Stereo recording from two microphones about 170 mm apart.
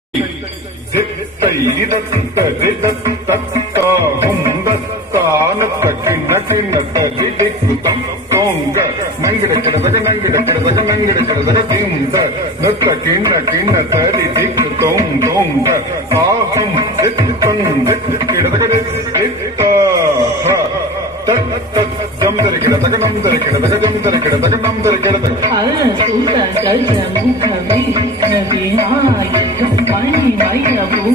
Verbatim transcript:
Hãy subscribe cho kênh Ghiền Mì Gõ để không bỏ lỡ những video hấp dẫn.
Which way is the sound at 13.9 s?
15° right (ahead or behind).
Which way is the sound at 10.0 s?
20° right (ahead or behind).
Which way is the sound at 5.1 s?
15° right (ahead or behind).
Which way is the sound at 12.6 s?
20° right (ahead or behind).